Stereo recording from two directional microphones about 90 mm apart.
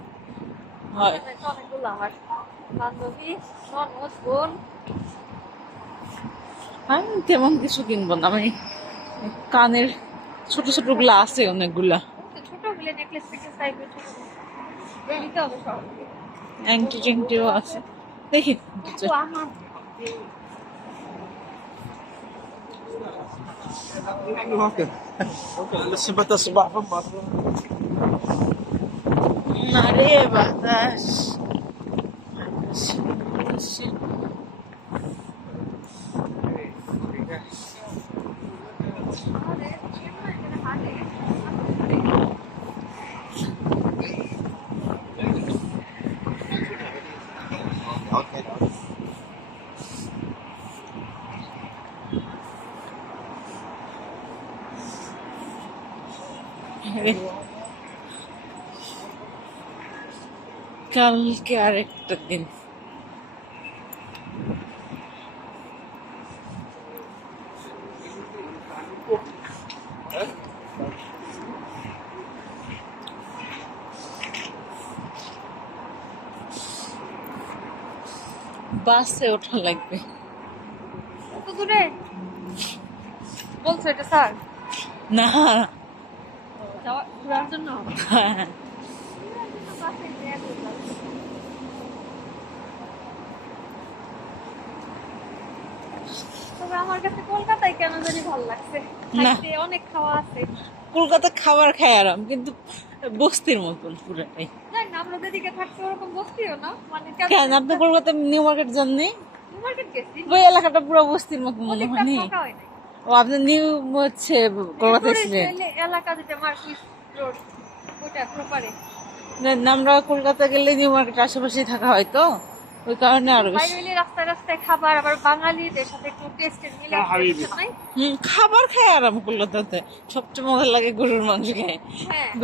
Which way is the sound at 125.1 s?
35° right (ahead or behind).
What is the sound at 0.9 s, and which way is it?
A woman's voice, 90° right.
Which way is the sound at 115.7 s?
30° right (ahead or behind).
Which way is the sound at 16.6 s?
90° right.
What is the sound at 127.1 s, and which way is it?
A woman's voice, 40° right (ahead or behind).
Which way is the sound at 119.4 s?
80° right.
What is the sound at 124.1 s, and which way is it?
A woman's voice, 20° right (ahead or behind).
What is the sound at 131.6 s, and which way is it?
Speech, 80° right.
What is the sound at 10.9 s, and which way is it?
A woman's voice, 70° right (ahead or behind).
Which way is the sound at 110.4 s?
55° right (ahead or behind).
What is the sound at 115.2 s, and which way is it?
Speech, 50° right (ahead or behind).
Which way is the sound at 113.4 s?
85° right.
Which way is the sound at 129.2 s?
90° right.